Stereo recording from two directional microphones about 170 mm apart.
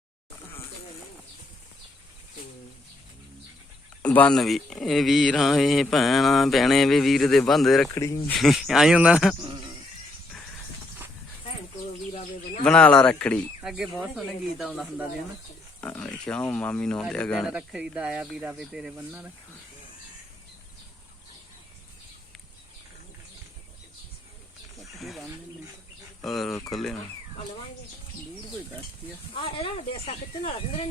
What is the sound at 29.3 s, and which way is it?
Speech, 35° left (ahead or behind).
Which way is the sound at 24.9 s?
Centre (ahead or behind).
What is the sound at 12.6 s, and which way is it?
A man's voice, 5° left (ahead or behind).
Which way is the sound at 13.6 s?
5° right (ahead or behind).